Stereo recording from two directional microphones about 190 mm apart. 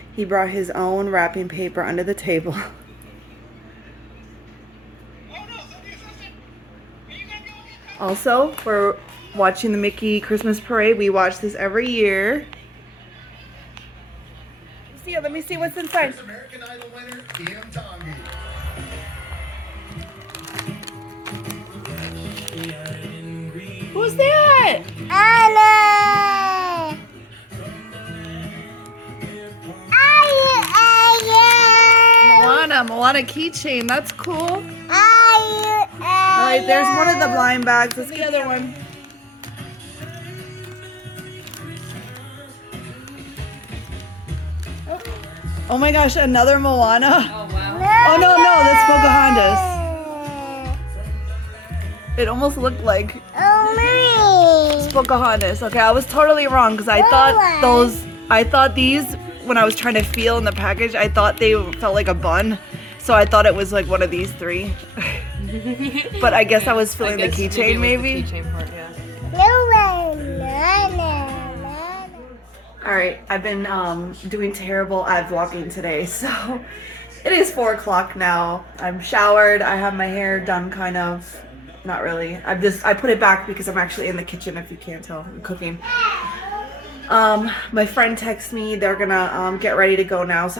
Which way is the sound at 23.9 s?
35° left (ahead or behind).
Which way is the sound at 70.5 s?
40° left (ahead or behind).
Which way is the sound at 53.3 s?
60° left (ahead or behind).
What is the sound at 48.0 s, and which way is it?
A man's voice, 30° left (ahead or behind).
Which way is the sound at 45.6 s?
30° left (ahead or behind).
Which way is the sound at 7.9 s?
10° right (ahead or behind).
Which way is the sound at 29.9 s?
15° left (ahead or behind).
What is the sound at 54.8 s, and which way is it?
Speech, 15° left (ahead or behind).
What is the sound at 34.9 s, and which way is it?
Child singing, 20° left (ahead or behind).